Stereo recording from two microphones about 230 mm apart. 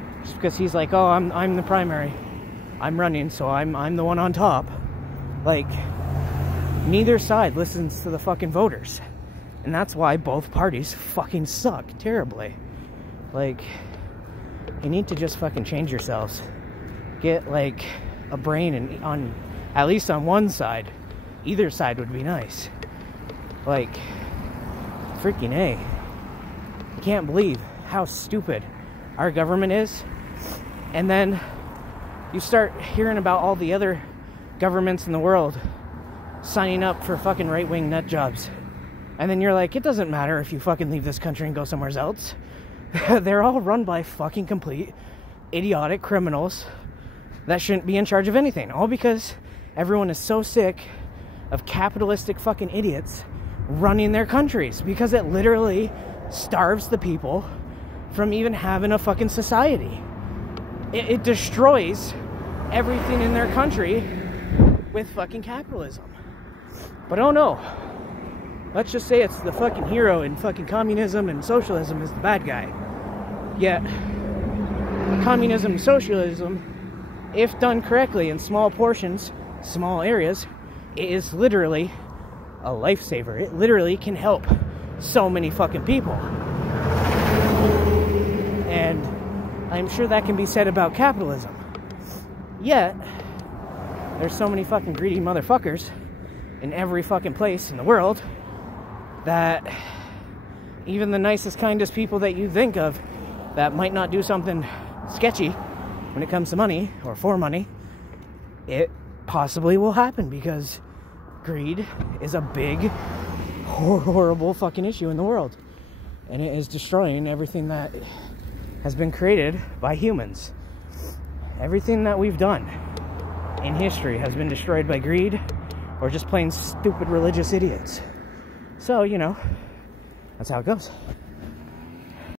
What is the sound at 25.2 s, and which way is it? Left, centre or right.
Speech, centre.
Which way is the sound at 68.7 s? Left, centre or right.
Centre.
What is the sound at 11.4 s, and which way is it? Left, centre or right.
Speech, centre.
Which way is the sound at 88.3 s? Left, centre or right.
Right.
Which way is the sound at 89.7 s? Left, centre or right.
Centre.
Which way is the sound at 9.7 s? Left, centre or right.
Centre.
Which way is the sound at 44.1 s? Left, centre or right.
Centre.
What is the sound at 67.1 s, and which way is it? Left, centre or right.
Speech, centre.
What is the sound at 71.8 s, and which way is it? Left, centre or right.
Speech, centre.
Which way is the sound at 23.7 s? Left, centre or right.
Centre.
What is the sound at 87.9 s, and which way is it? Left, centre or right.
Vehicle, right.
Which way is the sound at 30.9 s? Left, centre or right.
Centre.